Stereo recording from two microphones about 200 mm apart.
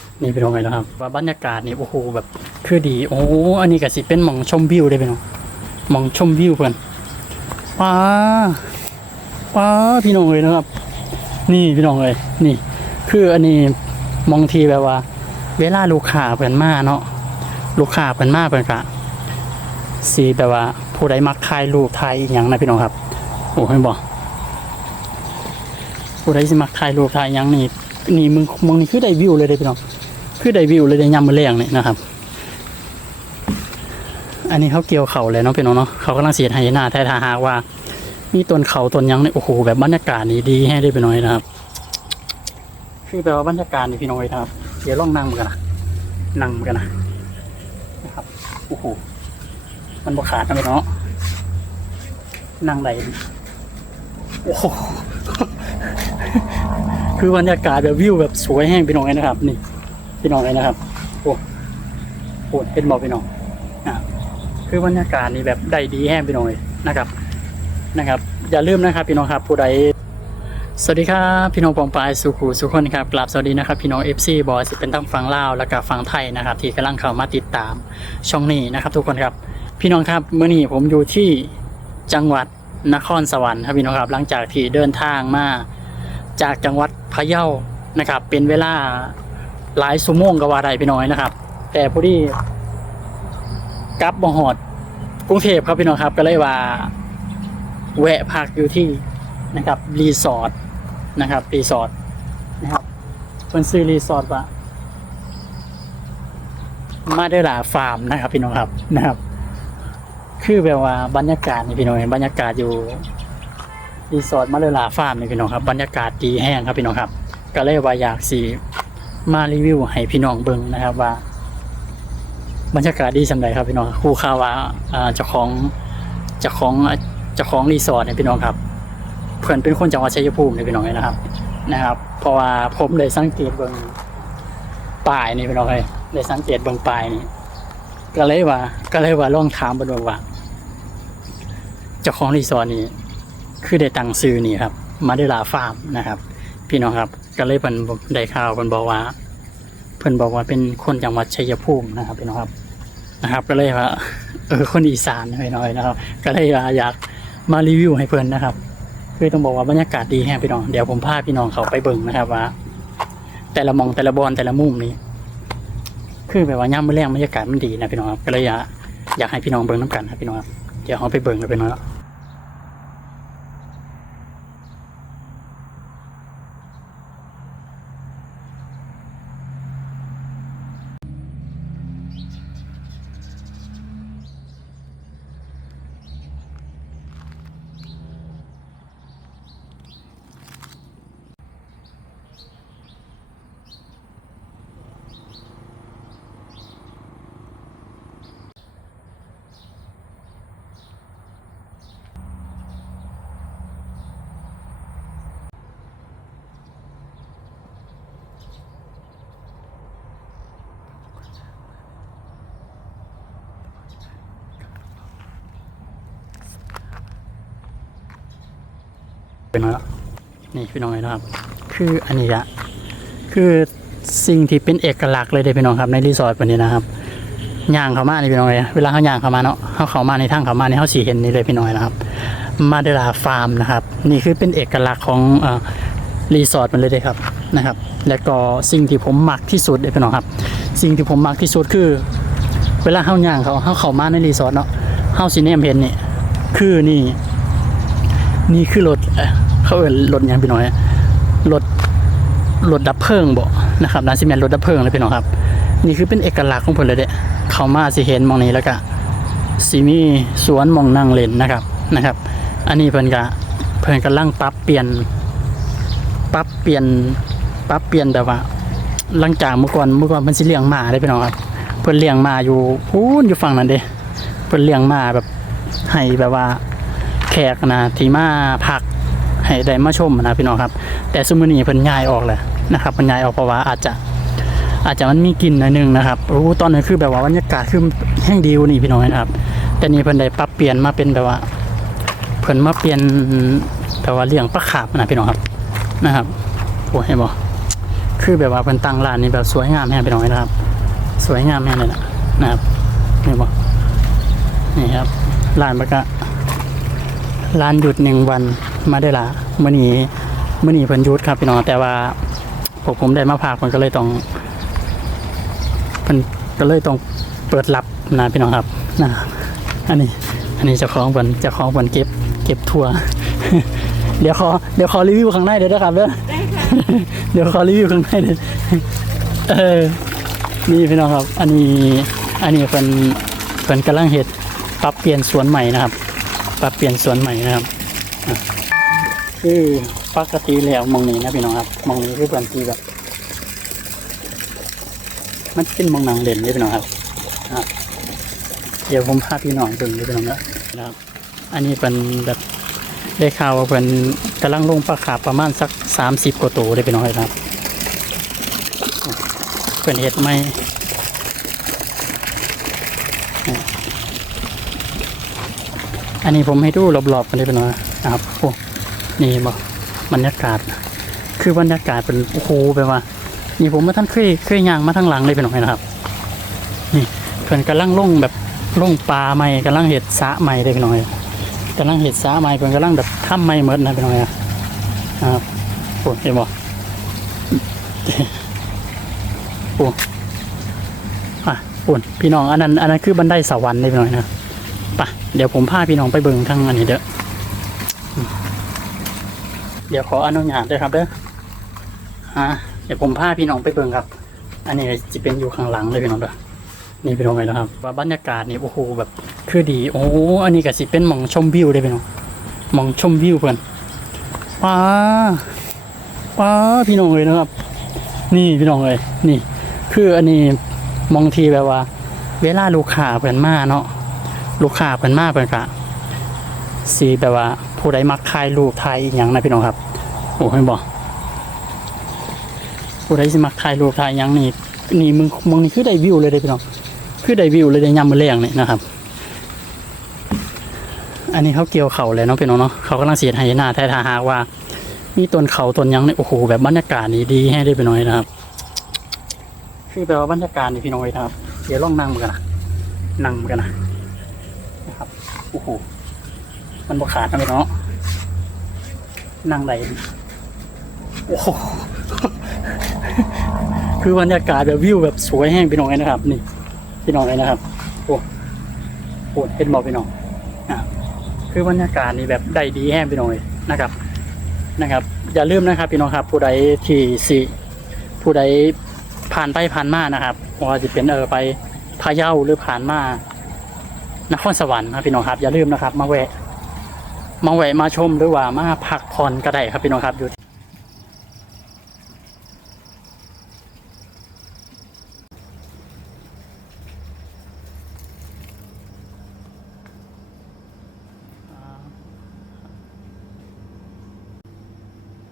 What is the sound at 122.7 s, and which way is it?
Speech, centre (ahead or behind).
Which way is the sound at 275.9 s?
10° right (ahead or behind).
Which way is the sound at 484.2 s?
10° right (ahead or behind).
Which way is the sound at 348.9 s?
5° left (ahead or behind).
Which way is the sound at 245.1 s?
5° right (ahead or behind).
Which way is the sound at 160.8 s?
Centre (ahead or behind).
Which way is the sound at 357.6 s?
50° right (ahead or behind).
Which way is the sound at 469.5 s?
Centre (ahead or behind).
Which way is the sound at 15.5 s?
15° right (ahead or behind).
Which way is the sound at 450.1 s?
Centre (ahead or behind).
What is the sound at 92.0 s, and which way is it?
Speech, 5° right (ahead or behind).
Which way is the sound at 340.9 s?
25° right (ahead or behind).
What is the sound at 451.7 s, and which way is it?
Speech, 15° right (ahead or behind).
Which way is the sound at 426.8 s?
10° right (ahead or behind).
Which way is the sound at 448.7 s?
5° left (ahead or behind).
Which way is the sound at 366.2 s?
5° right (ahead or behind).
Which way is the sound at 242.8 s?
10° right (ahead or behind).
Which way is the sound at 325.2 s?
25° right (ahead or behind).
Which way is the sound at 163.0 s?
5° right (ahead or behind).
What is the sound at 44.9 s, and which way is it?
Speech, 15° right (ahead or behind).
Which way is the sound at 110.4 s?
5° right (ahead or behind).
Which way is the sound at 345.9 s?
Centre (ahead or behind).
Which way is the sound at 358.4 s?
35° right (ahead or behind).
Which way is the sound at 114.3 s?
5° right (ahead or behind).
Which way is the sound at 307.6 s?
10° right (ahead or behind).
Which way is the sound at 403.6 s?
15° right (ahead or behind).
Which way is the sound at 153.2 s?
Centre (ahead or behind).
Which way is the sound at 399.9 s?
5° right (ahead or behind).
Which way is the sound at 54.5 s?
Centre (ahead or behind).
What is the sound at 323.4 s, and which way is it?
Music, centre (ahead or behind).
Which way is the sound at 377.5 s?
Centre (ahead or behind).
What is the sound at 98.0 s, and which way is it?
Speech, centre (ahead or behind).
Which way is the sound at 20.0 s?
10° right (ahead or behind).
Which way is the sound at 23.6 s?
5° right (ahead or behind).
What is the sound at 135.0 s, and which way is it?
Speech, centre (ahead or behind).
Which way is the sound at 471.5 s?
5° right (ahead or behind).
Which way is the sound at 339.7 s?
5° right (ahead or behind).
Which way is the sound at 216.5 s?
Centre (ahead or behind).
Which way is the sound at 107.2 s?
5° right (ahead or behind).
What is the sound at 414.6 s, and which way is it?
Speech, 5° right (ahead or behind).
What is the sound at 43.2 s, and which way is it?
Speech, centre (ahead or behind).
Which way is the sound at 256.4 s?
Centre (ahead or behind).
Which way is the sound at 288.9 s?
5° left (ahead or behind).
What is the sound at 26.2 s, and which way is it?
Speech, centre (ahead or behind).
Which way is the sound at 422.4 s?
15° right (ahead or behind).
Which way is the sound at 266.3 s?
5° right (ahead or behind).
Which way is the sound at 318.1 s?
Centre (ahead or behind).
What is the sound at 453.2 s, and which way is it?
Speech, centre (ahead or behind).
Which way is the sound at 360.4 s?
40° right (ahead or behind).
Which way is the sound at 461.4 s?
Centre (ahead or behind).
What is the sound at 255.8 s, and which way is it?
Speech, 15° right (ahead or behind).